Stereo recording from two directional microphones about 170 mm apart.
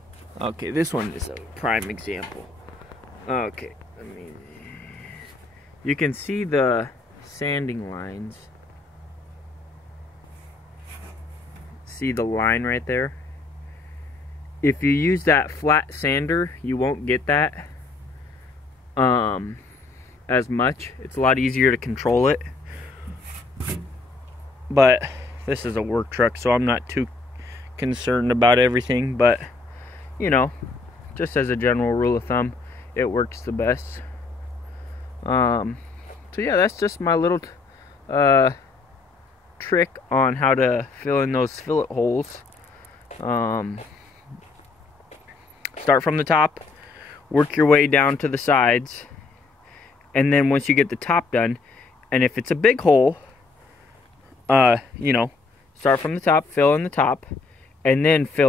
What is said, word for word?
Okay, this one is a prime example. Okay, I mean, you can see the sanding lines. See the line right there? If you use that flat sander, you won't get that um, as much. It's a lot easier to control it. But this is a work truck, so I'm not too concerned about everything. But, you know, just as a general rule of thumb, it works the best. Um, so yeah, that's just my little uh, trick on how to fill in those fillet holes. Um, start from the top, work your way down to the sides, and then once you get the top done, and if it's a big hole, uh, you know, start from the top, fill in the top, and then fill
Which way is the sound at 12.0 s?
15° left (ahead or behind).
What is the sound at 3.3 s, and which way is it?
Speech, 55° left (ahead or behind).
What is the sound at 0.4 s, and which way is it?
Speech, 30° right (ahead or behind).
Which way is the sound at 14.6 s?
15° left (ahead or behind).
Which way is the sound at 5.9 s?
5° left (ahead or behind).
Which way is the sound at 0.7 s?
20° right (ahead or behind).